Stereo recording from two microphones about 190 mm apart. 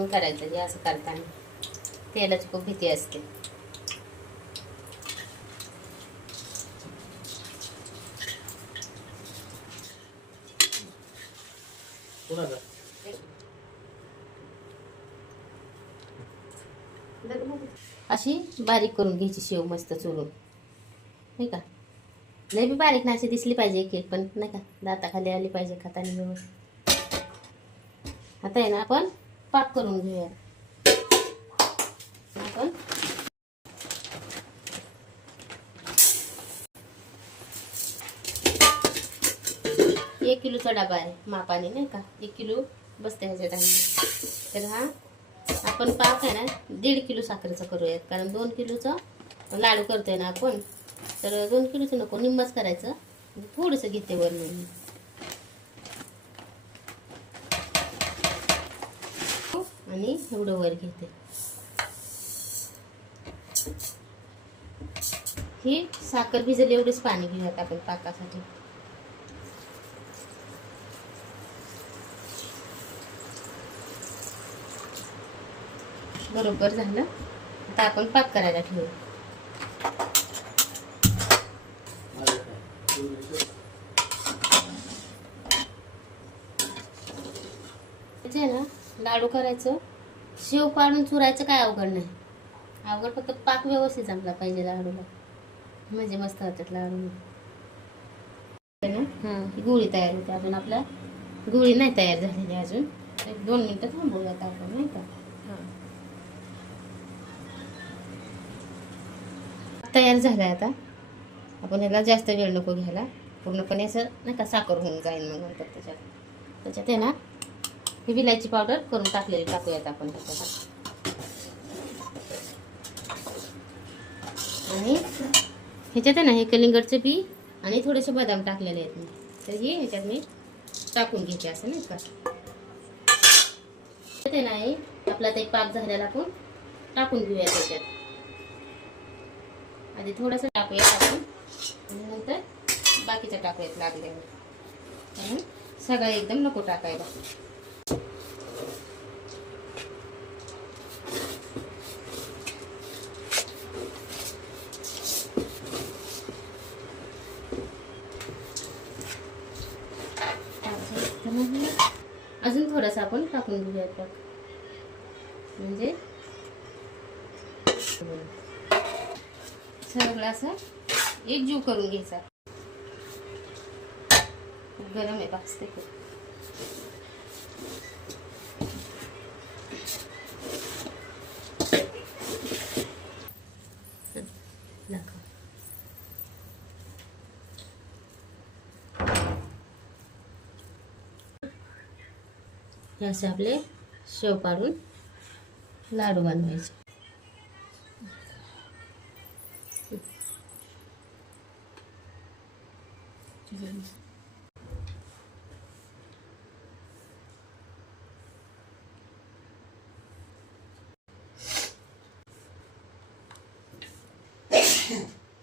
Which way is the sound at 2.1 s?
10° right (ahead or behind).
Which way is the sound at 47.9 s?
40° right (ahead or behind).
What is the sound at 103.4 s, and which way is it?
A woman's voice, 45° right (ahead or behind).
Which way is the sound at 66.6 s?
40° right (ahead or behind).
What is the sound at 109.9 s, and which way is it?
A woman's voice, 35° right (ahead or behind).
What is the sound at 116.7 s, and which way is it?
A woman's voice, 25° right (ahead or behind).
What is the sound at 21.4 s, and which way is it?
A woman's voice, 15° right (ahead or behind).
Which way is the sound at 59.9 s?
45° right (ahead or behind).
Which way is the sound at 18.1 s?
25° right (ahead or behind).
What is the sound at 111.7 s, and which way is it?
A woman's voice, 35° right (ahead or behind).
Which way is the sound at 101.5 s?
45° right (ahead or behind).